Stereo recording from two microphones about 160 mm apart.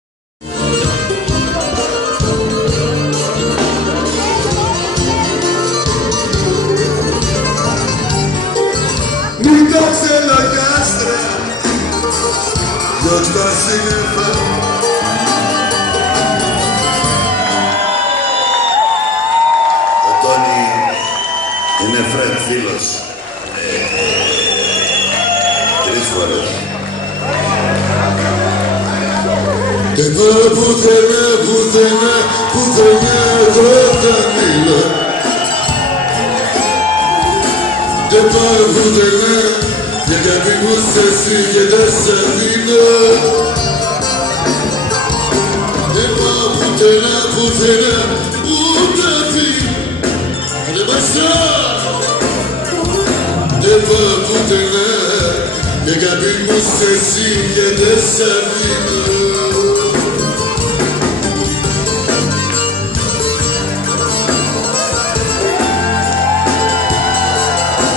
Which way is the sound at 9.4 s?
25° left (ahead or behind).